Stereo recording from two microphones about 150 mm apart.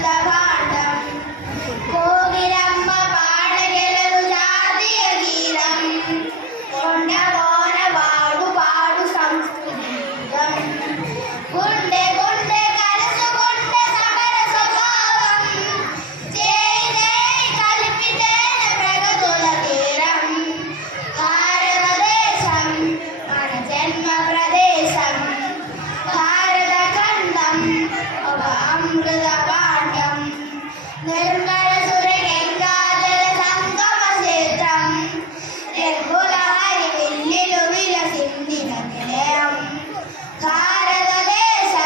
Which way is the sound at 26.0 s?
30° left (ahead or behind).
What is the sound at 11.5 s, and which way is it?
Child singing, 30° left (ahead or behind).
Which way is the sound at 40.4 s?
30° left (ahead or behind).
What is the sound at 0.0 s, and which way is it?
Music, 30° left (ahead or behind).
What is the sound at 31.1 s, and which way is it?
Child singing, 30° left (ahead or behind).